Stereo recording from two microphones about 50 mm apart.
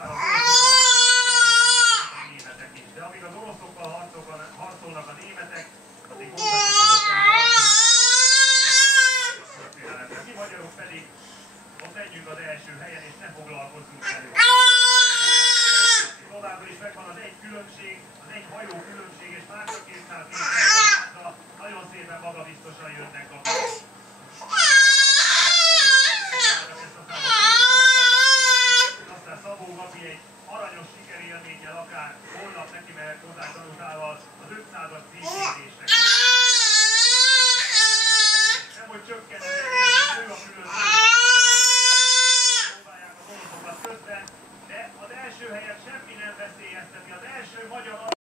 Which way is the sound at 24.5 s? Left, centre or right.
Centre.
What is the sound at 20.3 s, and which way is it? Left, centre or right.
Speech, centre.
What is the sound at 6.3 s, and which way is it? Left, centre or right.
Baby cry, centre.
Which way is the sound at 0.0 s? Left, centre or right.
Centre.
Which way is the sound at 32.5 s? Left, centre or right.
Right.